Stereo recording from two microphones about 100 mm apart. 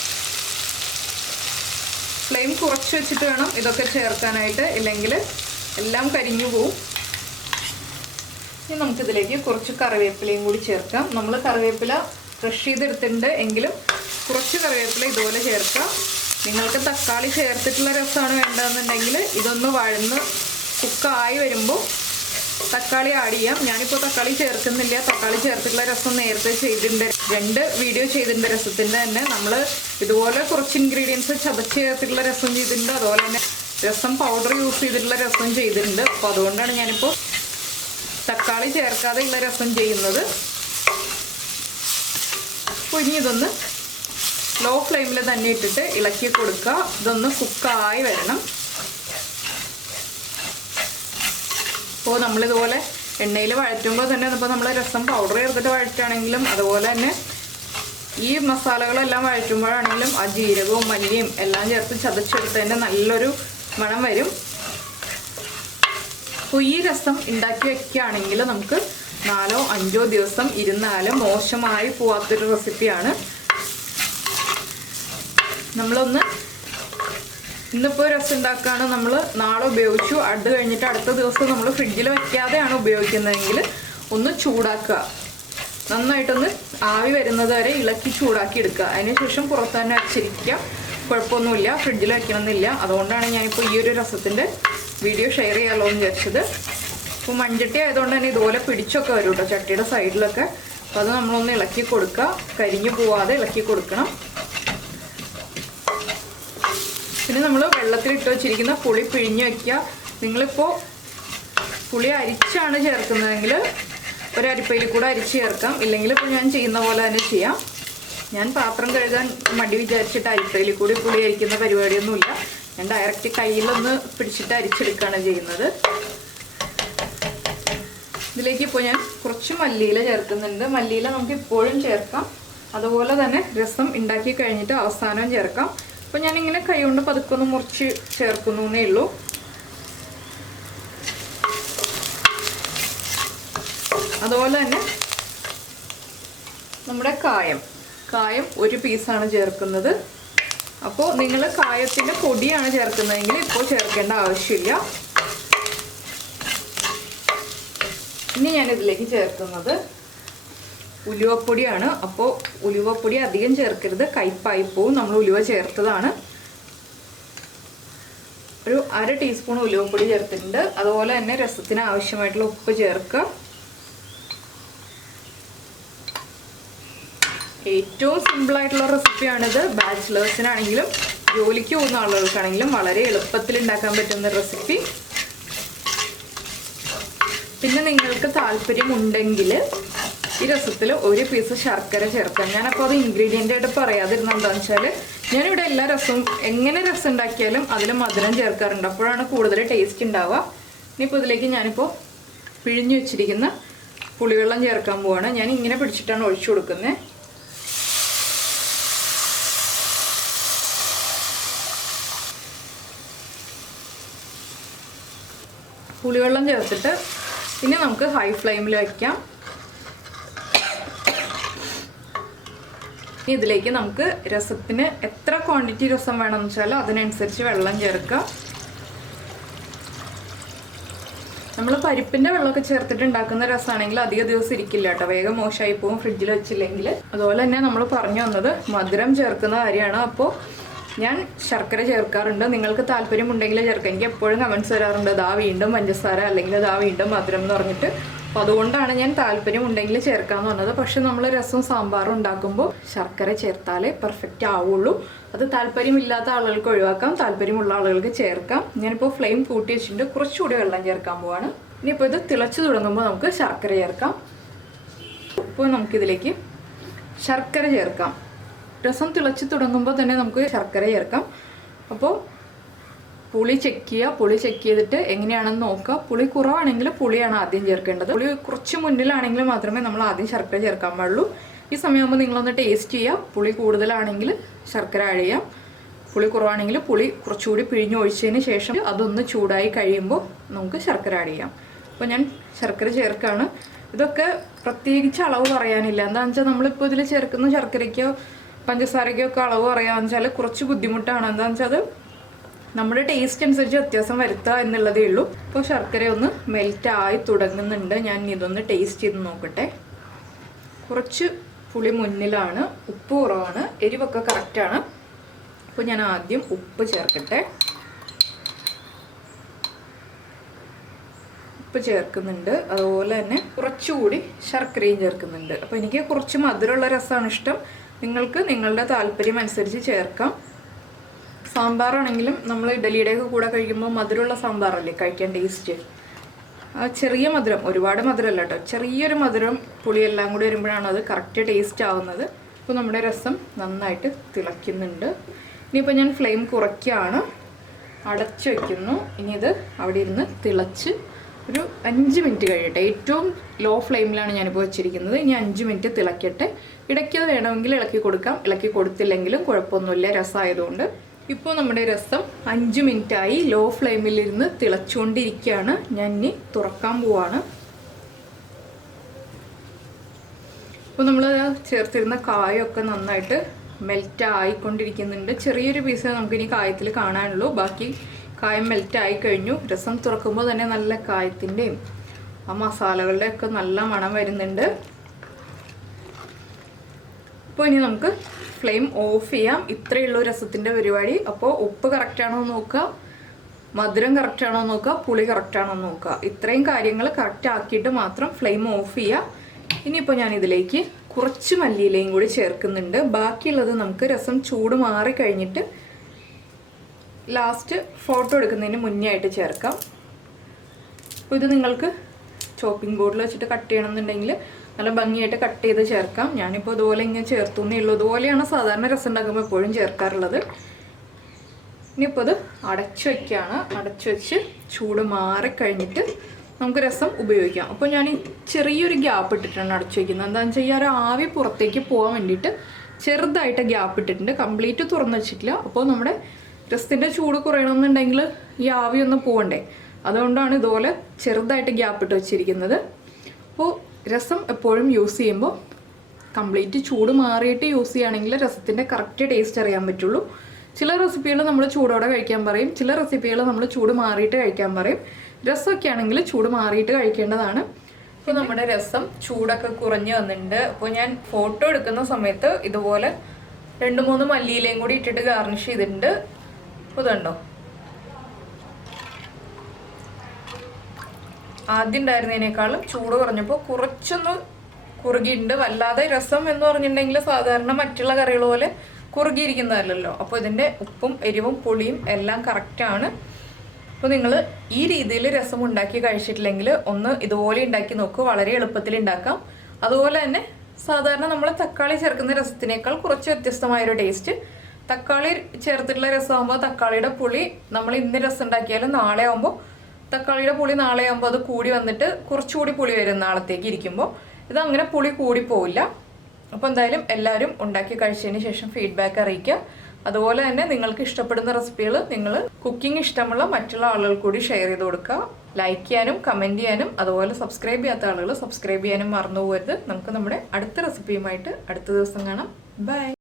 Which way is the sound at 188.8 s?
30° right (ahead or behind).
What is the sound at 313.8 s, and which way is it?
Speech, 15° right (ahead or behind).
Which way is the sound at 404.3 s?
30° right (ahead or behind).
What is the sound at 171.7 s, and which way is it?
Speech, 30° right (ahead or behind).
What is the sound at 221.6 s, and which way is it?
Stir, 20° right (ahead or behind).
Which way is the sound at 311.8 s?
25° right (ahead or behind).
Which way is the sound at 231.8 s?
30° right (ahead or behind).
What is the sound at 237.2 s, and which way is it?
A woman's voice, 25° right (ahead or behind).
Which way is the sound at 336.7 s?
25° right (ahead or behind).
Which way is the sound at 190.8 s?
25° right (ahead or behind).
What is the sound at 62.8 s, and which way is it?
Speech, 30° right (ahead or behind).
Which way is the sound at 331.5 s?
20° right (ahead or behind).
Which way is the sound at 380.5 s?
30° right (ahead or behind).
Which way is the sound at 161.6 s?
25° right (ahead or behind).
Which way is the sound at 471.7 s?
20° right (ahead or behind).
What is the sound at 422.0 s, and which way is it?
A woman's voice, 25° right (ahead or behind).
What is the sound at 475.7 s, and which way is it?
A woman's voice, 25° right (ahead or behind).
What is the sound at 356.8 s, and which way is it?
A woman's voice, 35° right (ahead or behind).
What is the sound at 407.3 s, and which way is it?
A woman's voice, 25° right (ahead or behind).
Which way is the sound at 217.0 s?
Centre (ahead or behind).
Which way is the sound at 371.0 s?
30° right (ahead or behind).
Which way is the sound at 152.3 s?
30° right (ahead or behind).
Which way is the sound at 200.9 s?
20° right (ahead or behind).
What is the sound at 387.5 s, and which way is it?
A woman's voice, 25° right (ahead or behind).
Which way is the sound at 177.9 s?
20° right (ahead or behind).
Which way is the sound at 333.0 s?
20° right (ahead or behind).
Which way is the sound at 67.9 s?
25° right (ahead or behind).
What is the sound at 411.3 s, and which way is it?
A woman's voice, 25° right (ahead or behind).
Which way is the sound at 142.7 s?
Centre (ahead or behind).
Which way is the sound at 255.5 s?
30° right (ahead or behind).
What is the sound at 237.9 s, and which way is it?
A woman's voice, 30° right (ahead or behind).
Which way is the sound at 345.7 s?
25° right (ahead or behind).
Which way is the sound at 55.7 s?
30° right (ahead or behind).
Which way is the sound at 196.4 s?
30° right (ahead or behind).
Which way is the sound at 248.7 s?
25° right (ahead or behind).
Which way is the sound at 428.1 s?
20° right (ahead or behind).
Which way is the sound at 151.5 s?
Centre (ahead or behind).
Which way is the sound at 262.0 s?
20° right (ahead or behind).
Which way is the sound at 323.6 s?
15° right (ahead or behind).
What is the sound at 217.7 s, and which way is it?
A woman's voice, 25° right (ahead or behind).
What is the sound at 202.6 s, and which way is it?
Speech, 30° right (ahead or behind).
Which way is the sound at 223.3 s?
25° right (ahead or behind).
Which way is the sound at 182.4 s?
30° right (ahead or behind).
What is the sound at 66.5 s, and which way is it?
Speech, 20° right (ahead or behind).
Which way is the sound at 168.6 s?
30° right (ahead or behind).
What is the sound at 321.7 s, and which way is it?
A woman's voice, 25° right (ahead or behind).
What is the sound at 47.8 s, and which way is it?
Speech, 35° right (ahead or behind).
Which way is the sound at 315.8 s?
30° right (ahead or behind).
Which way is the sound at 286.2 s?
30° right (ahead or behind).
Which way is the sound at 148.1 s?
35° right (ahead or behind).